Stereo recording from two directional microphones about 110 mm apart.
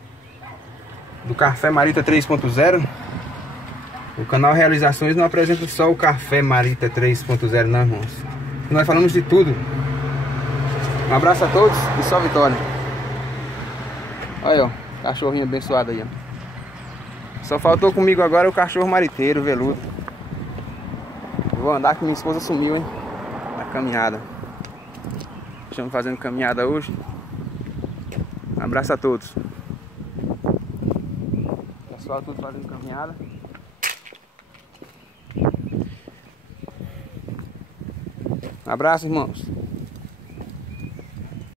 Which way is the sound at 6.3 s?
15° left (ahead or behind).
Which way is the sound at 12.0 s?
25° left (ahead or behind).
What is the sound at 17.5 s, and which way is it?
Speech, 20° left (ahead or behind).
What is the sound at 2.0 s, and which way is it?
Speech, 65° left (ahead or behind).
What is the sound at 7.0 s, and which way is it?
Speech, 30° left (ahead or behind).